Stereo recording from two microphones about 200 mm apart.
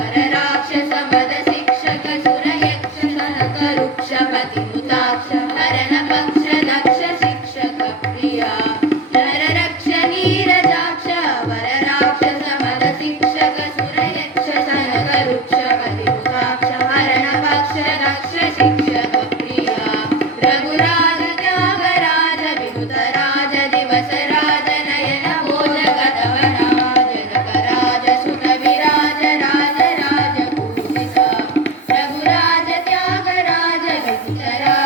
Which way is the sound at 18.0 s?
85° left.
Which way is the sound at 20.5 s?
90° left.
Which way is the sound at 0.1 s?
90° left.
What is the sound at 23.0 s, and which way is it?
Music, 85° left.